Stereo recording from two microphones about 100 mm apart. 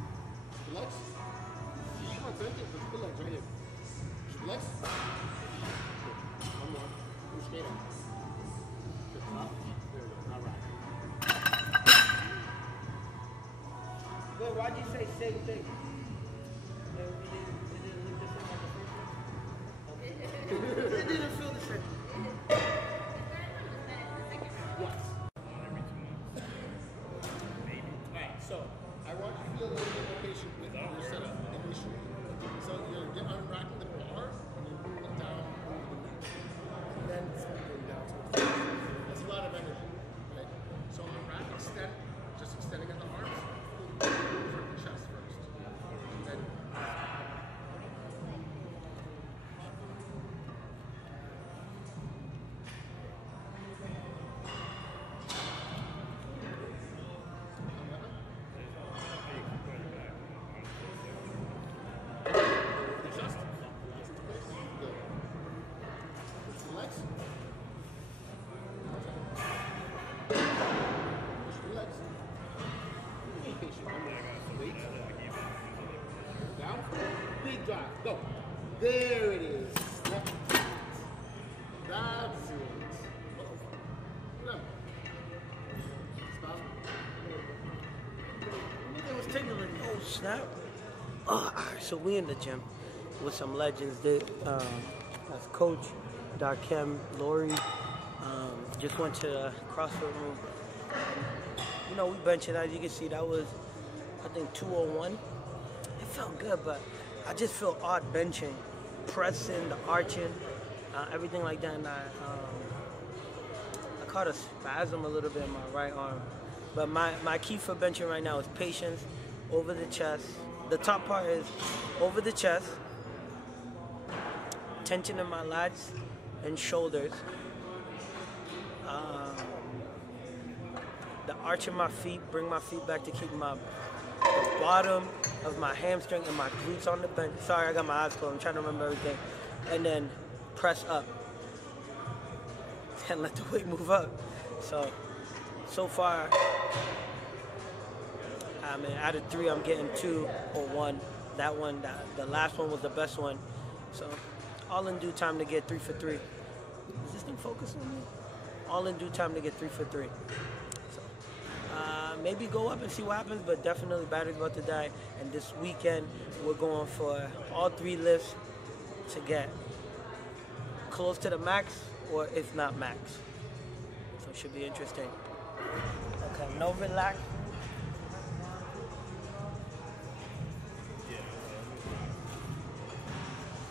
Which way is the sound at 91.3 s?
15° right (ahead or behind).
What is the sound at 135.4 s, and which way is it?
Speech, centre (ahead or behind).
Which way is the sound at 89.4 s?
Centre (ahead or behind).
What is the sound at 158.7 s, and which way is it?
A man's voice, centre (ahead or behind).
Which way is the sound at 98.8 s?
15° right (ahead or behind).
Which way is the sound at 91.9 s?
5° right (ahead or behind).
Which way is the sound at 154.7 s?
Centre (ahead or behind).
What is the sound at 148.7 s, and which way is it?
A man's voice, centre (ahead or behind).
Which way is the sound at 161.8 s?
Centre (ahead or behind).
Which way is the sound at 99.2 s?
10° left (ahead or behind).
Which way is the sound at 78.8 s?
10° left (ahead or behind).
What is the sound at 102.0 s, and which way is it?
Speech, centre (ahead or behind).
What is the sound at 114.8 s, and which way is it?
Speech, 5° right (ahead or behind).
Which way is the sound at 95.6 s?
25° right (ahead or behind).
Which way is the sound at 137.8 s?
Centre (ahead or behind).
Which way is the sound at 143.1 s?
Centre (ahead or behind).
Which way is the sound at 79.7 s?
10° left (ahead or behind).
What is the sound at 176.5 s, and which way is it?
Speech, centre (ahead or behind).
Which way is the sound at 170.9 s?
Centre (ahead or behind).